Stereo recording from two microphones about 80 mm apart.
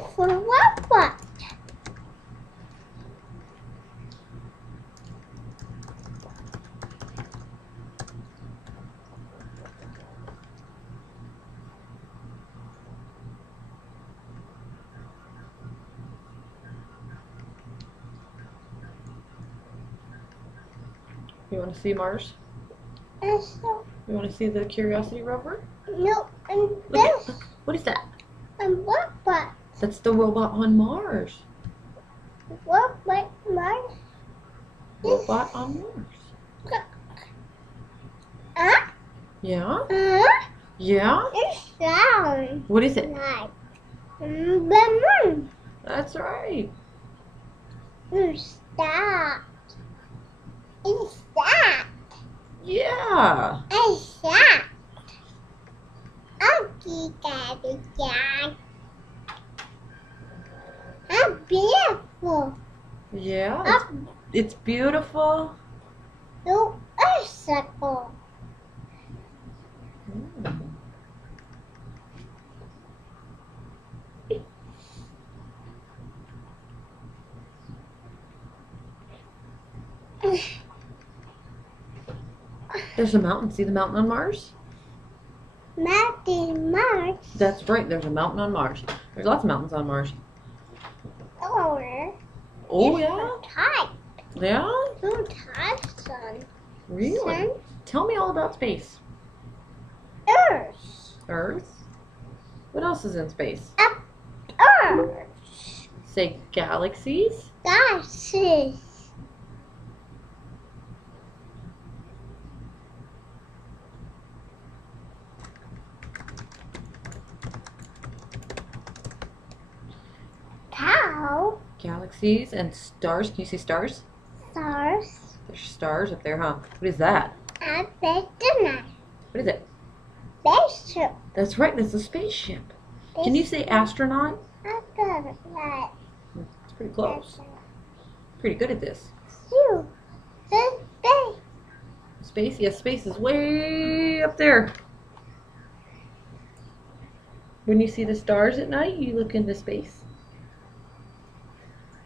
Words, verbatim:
For what what? You want to see Mars? Yes. No. You want to see the Curiosity rover? No, and this. Look, what is that? And what what? That's the robot on Mars. What what Mars? Robot this. On Mars. Look. Ah? Yeah? Uh? Yeah? It's sound. What is it? Like the moon. That's right. It's that. It's that. Yeah. It's that. Okay, Daddy, Dad. How beautiful. Yeah. It's, um, it's beautiful. So icicle. Mm. There's a mountain. See the mountain on Mars? Mountain Mars? That's right. There's a mountain on Mars. There's lots of mountains on Mars. Oh, oh yeah? Type. Yeah? No type, son. Really? Son? Tell me all about space. Earth. Earth? What else is in space? Up Earth. Say galaxies? Galaxies. Galaxies and stars. Can you see stars? Stars. There's stars up there, huh? What is that? A spaceship. What is it? Spaceship. That's right. That's a spaceship. Spaceship. Can you say astronaut? Astronaut. It's pretty close. Astronaut. Pretty good at this. You. Space. Space. Yes, space is way up there. When you see the stars at night, you look into space.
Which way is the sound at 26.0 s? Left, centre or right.
Centre.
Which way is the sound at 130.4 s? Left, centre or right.
Centre.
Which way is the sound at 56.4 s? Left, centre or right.
Centre.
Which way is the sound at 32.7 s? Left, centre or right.
Centre.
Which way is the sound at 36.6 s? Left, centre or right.
Centre.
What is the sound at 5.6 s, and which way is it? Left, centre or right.
Music, right.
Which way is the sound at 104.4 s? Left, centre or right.
Centre.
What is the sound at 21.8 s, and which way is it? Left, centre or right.
A child's voice, centre.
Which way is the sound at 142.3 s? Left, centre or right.
Centre.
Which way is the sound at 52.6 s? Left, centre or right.
Centre.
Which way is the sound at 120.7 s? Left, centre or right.
Centre.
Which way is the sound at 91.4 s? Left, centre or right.
Centre.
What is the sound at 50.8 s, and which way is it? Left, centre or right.
Babbling, centre.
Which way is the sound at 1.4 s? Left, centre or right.
Centre.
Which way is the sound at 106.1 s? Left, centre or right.
Centre.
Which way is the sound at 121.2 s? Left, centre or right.
Centre.